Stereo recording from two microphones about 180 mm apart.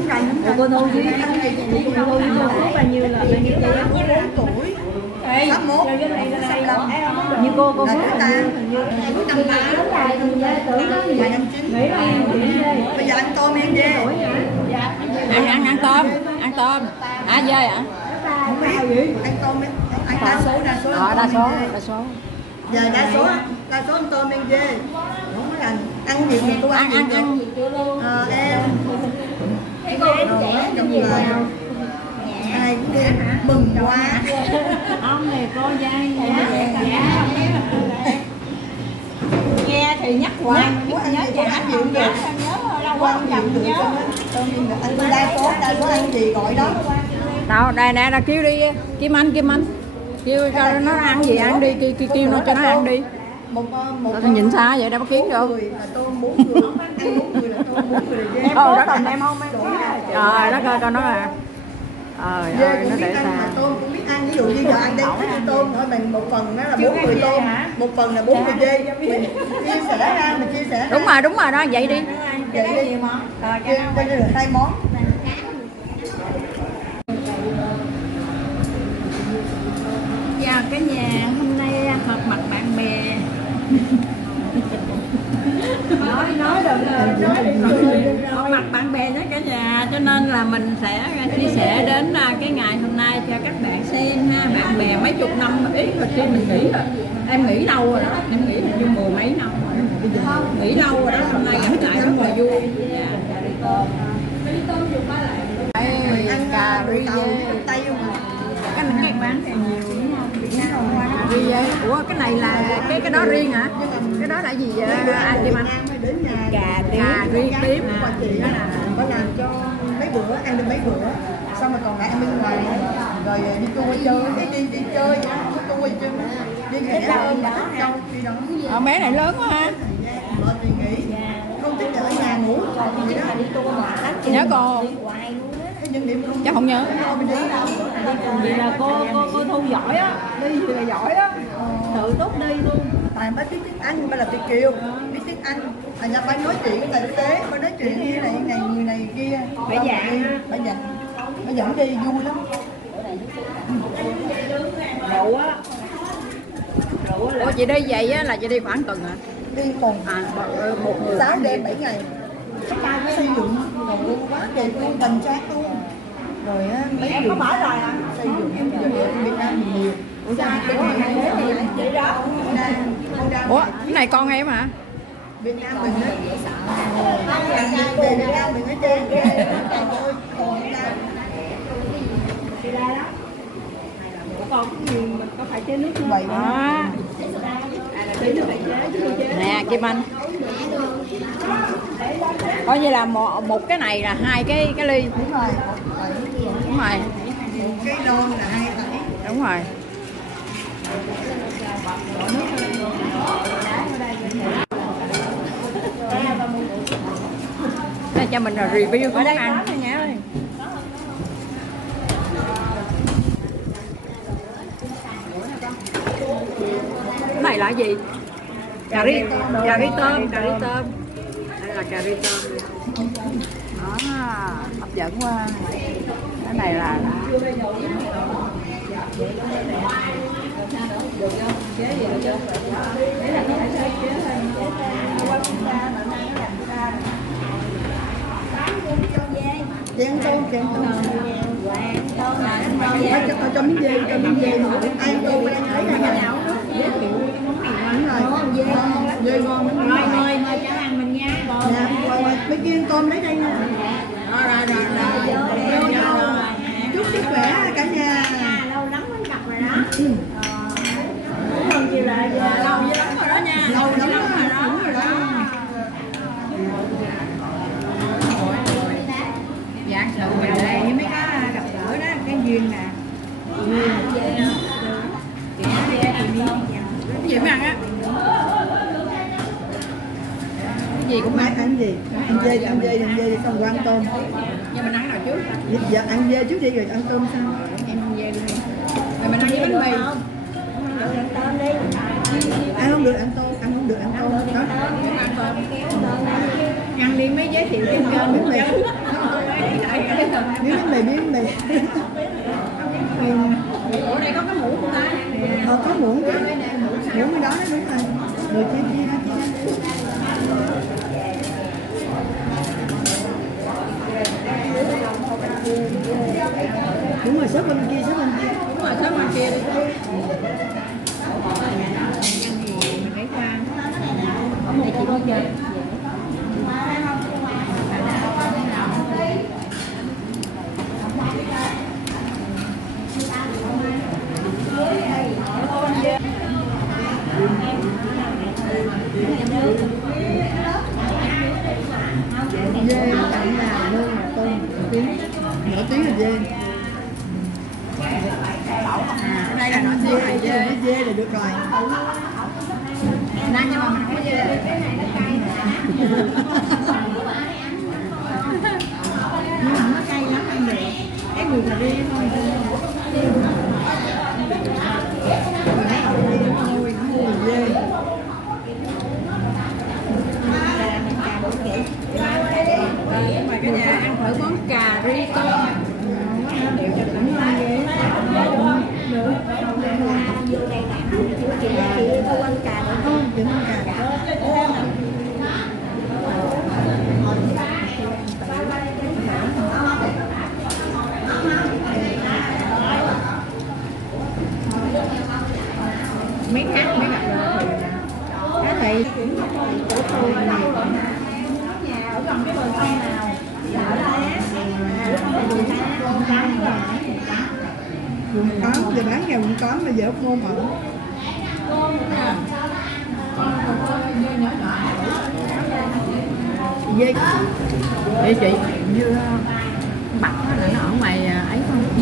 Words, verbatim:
Cô thu dưới cô thu với cô Phước bao nhiêu là bao nhiêu bốn tuổi. sáu mốt như cô cô Phước hình như năm ba năm chín. Bây giờ ăn tôm em về. Ăn ăn ăn tôm, ăn tôm. Hả dê hả? Không biết. Ăn tôm em. Ăn đa số đa số. Ờ đa số, đa số. Giờ đa số đa số ăn tôm em dê. Không có ăn ăn gì thì tôi ăn ăn ăn. Ờ em. Cái cô trong người ai cũng đi mừng quá. Ông này cô dai nghe thì nhắc hoài nhớ chả nhiều nhớ nhớ quan trọng nhớ anh tôi đa số đa số ăn gì gọi đó đâu đây nè là kêu đi Kim Anh Kim Anh kêu cho nó ăn gì ăn đi kêu, kêu nó cho nó ăn đi một một nhìn xa vậy đâu có kiếm được tôm bốn người ăn bốn người là tôm bốn người là đâu đó còn em không rồi nó coi coi nó à trời ơi nó để xa tôm cũng biết ăn ví dụ như giờ ăn đây tôm thôi mình một phần nó là bốn người tôm một phần là bốn người dê mình chia sẻ ra mình chia sẻ đúng rồi đúng rồi đó vậy đi vậy đi rồi cho nên được hai món chào cả nhà hôm nay họp mặt bạn bè nói nói được rồi họp mặt bạn bè đó cả nhà cho nên là mình sẽ chia sẻ đến cái ngày hôm nay cho các bạn xem ha bạn bè mấy chục năm ít rồi khi mình nghỉ rồi em nghỉ lâu rồi đó em nghỉ như mười mấy năm rồi nghỉ lâu rồi đó hôm nay gặp lại rất là vui ăn cà ri tây cái này bán thì nhiều đúng không ri dê ủa cái này là cái cái đó riêng hả cái đó là gì vậy anh Kim Anh gà cà ri tím chị có làm cho mấy bữa ăn được mấy bữa xong rồi còn lại ăn bên ngoài rồi đi tour quay chơi đi đi đi chơi tour quay chơi đi nghỉ hơn đó đi đó bé này lớn quá ha vợ thì nghỉ không thích ở nhà ngủ vậy đó đi tour mà nhớ cô chắc không nhớ vậy là cô cô cô Thu giỏi á đi thì là giỏi á tự túc đi luôn tại bà biết tiếng Anh bà là Việt kiều biết tiếng Anh à nhà bà nói chuyện tài tế bà nói chuyện như này này người này kia bà dặn bà dặn bà dẫn đi vui lắm rượu á ủa chị đi vậy á là chị đi khoảng tuần hả đi tuần à một người sáu đêm bảy ngày ba mới xây dựng rồi luôn quá đẹp luôn hoành tráng luôn rồi á mấy em có mở rồi hả xây dựng Việt Nam nhiều ủa sao chị đó ủa cái này con em hả Việt Nam mình á về Việt Nam mình nó chơi ghê thôi còn Việt Nam con nhiều mình có phải chế nước vậy đó nè Kim Anh coi như là một, một cái này là hai cái cái ly đúng rồi đúng rồi một cái đôn là hai tẩy đúng rồi đây cho mình là review món ăn thôi nha ơi cái này là gì Cà ri, cà ri tôm, cà ri tôm. Đây là cà ri tôm. Đó, hấp dẫn quá. Cái này là chén tôm, chén tôm. Ở trong miếng dê, trong miếng dê mà ai tôm đang thấy là nào giới thiệu món này rồi. Dê ngon lắm. Dê ngon lắm. Rồi mời mời cho hàng mình nha. Dạ, rồi mấy kia tôm lấy đây nè. Rồi rồi rồi rồi. Chúc sức khỏe cả nhà. Lâu lắm mới gặp rồi đó. Không chịu lại lâu dữ lắm rồi đó nha. Lâu lắm rồi đó. Đúng rồi đó. Dạ sự mình đây mới có gặp gỡ đó, cái duyên nè. Duyên dê chị dê chị miếng cái gì mới ăn á. Cái gì cũng ăn. Ăn gì? Ăn dê, ăn dê, ăn dê xong rồi ăn tôm. Nhưng mình ăn nào trước? Dạ ăn dê trước đi rồi ăn tôm sau. Em ăn dê đi. Rồi mình ăn với bánh mì. Ăn tôm đi. Ăn không được ăn tôm, ăn không được ăn tôm. Đó. Ăn tôm. Ăn đi mới giới thiệu trên kênh bánh mì. Miếng bánh mì, miếng bánh mì. Ở đây có cái muỗng của ta. Ờ có muỗng chứ. Muỗng cái đó đó đúng rồi. Rồi chia chia ra chia ra. Đúng rồi, xếp bên kia, xếp bên kia. Đúng rồi, xếp bên kia đi. Mình lấy qua. Đây chị có chơi. Dê tặng là luôn là tôm nổi tiếng, nổi tiếng là dê. À, đây là nổi tiếng là dê, dê là được rồi. Đang nhưng mà mình không có dê là cái này nó cay. Nhưng mà nó cay lắm ăn được. Cái người cà ri thôi. Dê. Mời cả nhà ăn thử món cà ri tôm. Điệu cho tặng ngon ghê. Được. Vô đây nè. Chị chị tôi ăn cà được không? Chị ăn cà. Mấy khác mới gặp được cái thị của tôi này ở gần cái bờ sông nào ở đây quận tám giờ bán nhà quận tám mà giờ ốc môn mở dê chị như bắt là nó ở ngoài ấy không.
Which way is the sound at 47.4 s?
5° left (ahead or behind).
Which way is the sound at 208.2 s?
5° left (ahead or behind).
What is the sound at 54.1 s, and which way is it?
A woman's voice, 15° right (ahead or behind).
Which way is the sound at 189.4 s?
Centre (ahead or behind).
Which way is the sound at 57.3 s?
20° right (ahead or behind).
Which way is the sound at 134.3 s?
40° right (ahead or behind).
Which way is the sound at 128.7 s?
30° right (ahead or behind).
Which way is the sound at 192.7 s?
10° left (ahead or behind).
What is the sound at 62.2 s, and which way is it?
A woman's voice, 10° right (ahead or behind).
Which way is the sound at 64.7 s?
65° left (ahead or behind).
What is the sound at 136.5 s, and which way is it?
A woman's voice, 40° right (ahead or behind).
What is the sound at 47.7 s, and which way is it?
A woman's voice, 5° right (ahead or behind).